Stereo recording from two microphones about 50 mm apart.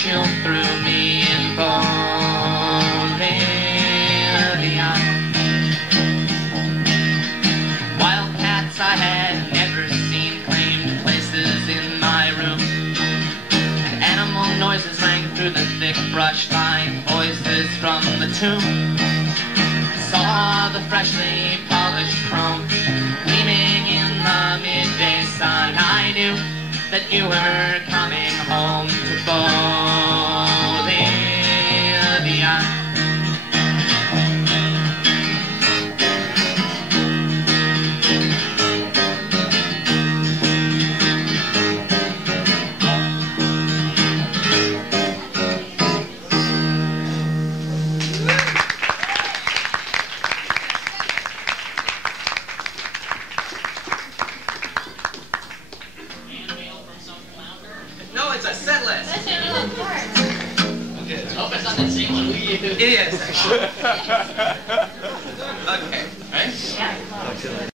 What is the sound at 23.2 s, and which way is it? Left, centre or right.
Music, right.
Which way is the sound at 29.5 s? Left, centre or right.
Right.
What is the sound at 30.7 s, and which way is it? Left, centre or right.
Music, centre.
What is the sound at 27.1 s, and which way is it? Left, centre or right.
Music, right.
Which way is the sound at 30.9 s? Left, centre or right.
Right.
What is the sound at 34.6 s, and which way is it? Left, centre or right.
Music, right.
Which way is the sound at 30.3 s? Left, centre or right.
Right.